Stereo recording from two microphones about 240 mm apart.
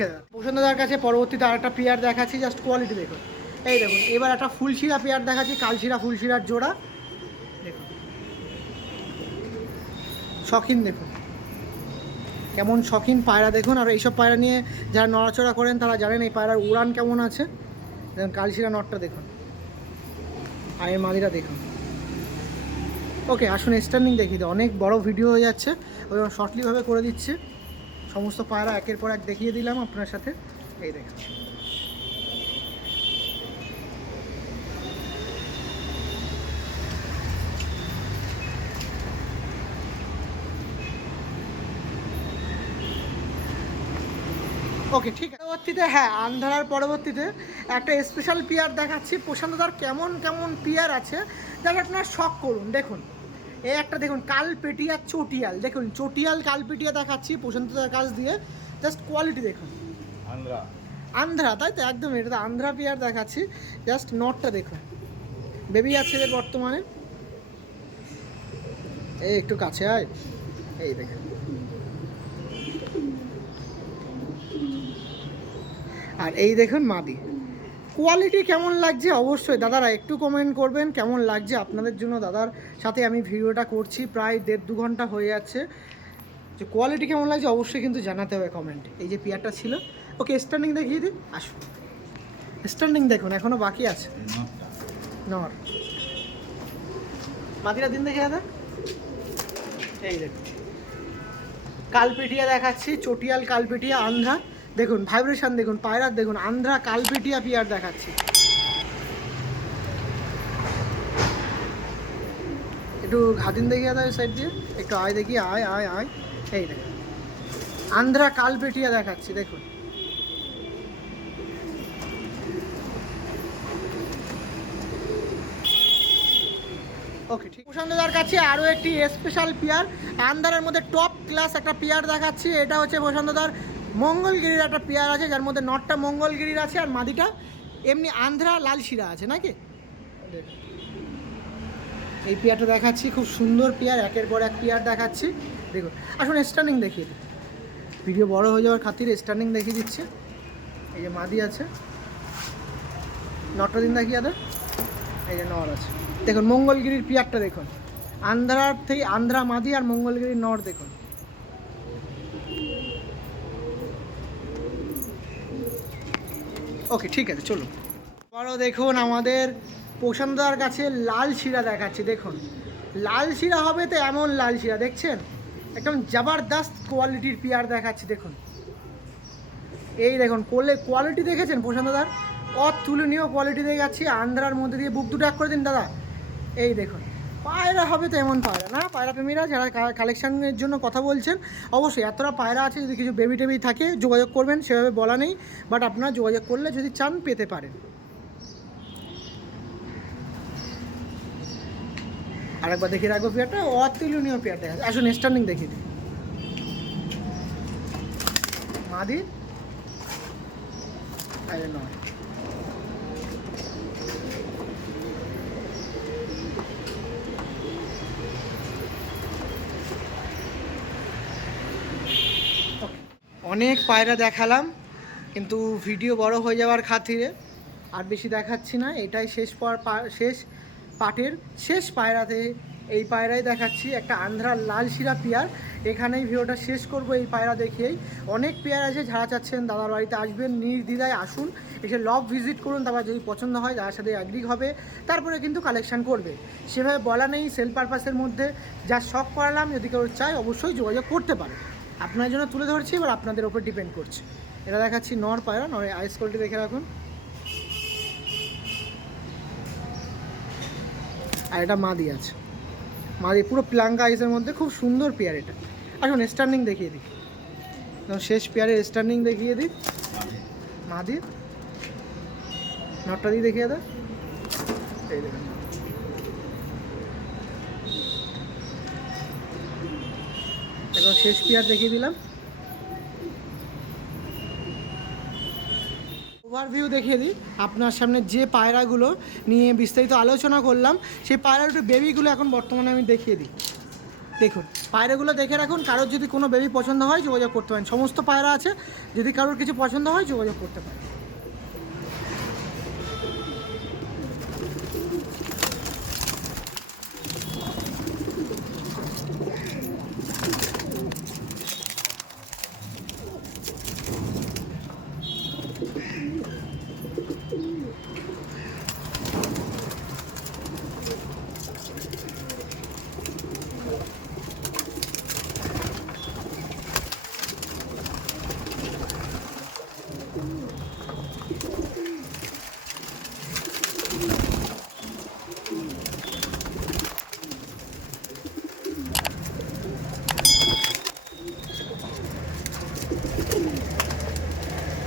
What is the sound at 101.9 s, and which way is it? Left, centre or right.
A man's voice, centre.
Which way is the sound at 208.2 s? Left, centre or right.
Centre.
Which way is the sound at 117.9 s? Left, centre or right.
Centre.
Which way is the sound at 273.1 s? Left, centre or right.
Centre.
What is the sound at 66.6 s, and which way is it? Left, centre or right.
A woman's voice, centre.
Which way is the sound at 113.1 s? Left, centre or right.
Centre.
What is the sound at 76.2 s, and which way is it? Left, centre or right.
Speech, centre.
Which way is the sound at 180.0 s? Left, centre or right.
Centre.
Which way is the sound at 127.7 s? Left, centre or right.
Centre.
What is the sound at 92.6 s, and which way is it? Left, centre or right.
A man's voice, centre.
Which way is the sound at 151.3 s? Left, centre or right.
Centre.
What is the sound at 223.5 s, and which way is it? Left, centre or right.
Speech, centre.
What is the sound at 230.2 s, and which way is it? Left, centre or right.
Speech, centre.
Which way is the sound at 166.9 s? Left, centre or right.
Centre.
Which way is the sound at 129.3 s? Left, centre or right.
Centre.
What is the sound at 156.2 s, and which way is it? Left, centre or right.
A man's voice, centre.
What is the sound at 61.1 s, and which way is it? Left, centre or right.
A woman's voice, centre.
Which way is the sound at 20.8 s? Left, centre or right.
Centre.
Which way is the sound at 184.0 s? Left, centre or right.
Centre.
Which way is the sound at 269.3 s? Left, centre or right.
Centre.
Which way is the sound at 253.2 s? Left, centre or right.
Centre.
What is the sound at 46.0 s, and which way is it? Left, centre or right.
A woman's voice, centre.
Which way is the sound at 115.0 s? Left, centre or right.
Centre.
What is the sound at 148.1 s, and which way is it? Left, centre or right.
Speech, centre.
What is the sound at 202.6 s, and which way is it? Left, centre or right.
Speech, centre.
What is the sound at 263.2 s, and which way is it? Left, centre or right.
Speech, centre.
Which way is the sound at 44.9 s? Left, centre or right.
Centre.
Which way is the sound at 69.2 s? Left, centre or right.
Centre.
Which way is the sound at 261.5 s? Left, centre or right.
Centre.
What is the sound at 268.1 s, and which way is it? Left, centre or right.
Speech, centre.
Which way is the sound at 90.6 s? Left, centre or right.
Centre.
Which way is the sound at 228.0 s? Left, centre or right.
Centre.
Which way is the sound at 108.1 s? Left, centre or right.
Centre.